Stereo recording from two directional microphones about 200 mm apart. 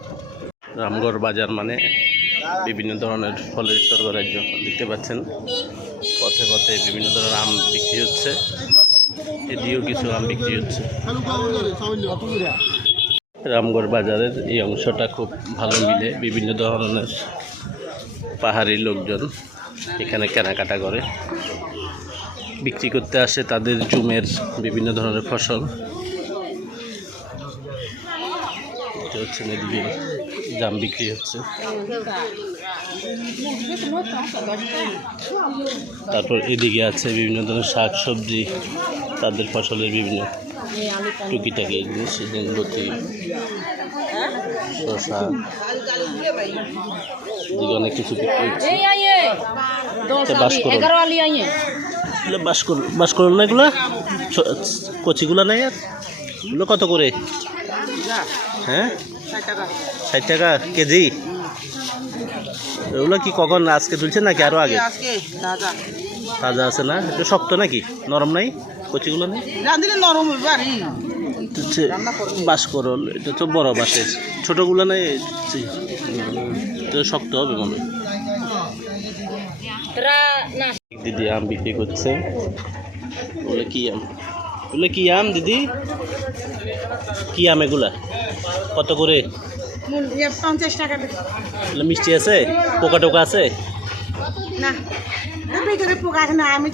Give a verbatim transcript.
রামগড় বাজার মানে বিভিন্ন ধরনের ফলের স্বর্গরাজ্য। দেখতে পাচ্ছেন পথে পথে বিভিন্ন ধরনের আম বিক্রি হচ্ছে, এদিকেও কিছু আম বিক্রি হচ্ছে। রামগড় বাজারের এই অংশটা খুব ভালো মিলে, বিভিন্ন ধরনের পাহাড়ি লোকজন এখানে কেনাকাটা করে, বিক্রি করতে আসে তাদের জমির বিভিন্ন ধরনের ফসল। এটা হচ্ছে এদিকে জাম বিক্রি হচ্ছে। তারপর এদিকে আছে বিভিন্ন ধরনের শাক সবজি, তাদের ফসলের বিভিন্ন টুকিটাকি জিনিস, লতি, শসা, এদিকে অনেক কিছু বিক্রি হচ্ছে। বাস করুন না, এগুলো কচিগুলো নাই, আর এগুলো কত করে? হ্যাঁ, ষাট টাকা কেজি। এগুলো কি কখন আজকে তুলছেন নাকি আরো আগে? তাজা আছে না? একটু শক্ত নাকি, নরম নাই কচিগুলো? নেই, বাসকরল, এটা তো বড় বাসের, ছোটগুলো নাই, শক্ত হবে মনে হয়। দিদি আম বিক্রি করছে। ওগুলো কি আম? এগুলো কি আম দিদি? কি আম এগুলা? কত করে? পঞ্চাশ টাকা। মিষ্টি আছে? পোকা টোকা আছে? না, পোকা আছে না। আমি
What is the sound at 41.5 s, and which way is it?
A man's voice, 30° right (ahead or behind).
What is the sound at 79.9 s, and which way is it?
Speech, 55° right (ahead or behind).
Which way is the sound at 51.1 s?
55° right (ahead or behind).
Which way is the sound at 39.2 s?
35° right (ahead or behind).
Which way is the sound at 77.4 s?
20° right (ahead or behind).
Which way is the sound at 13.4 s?
15° right (ahead or behind).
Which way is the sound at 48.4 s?
50° right (ahead or behind).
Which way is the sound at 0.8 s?
15° left (ahead or behind).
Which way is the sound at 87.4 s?
30° right (ahead or behind).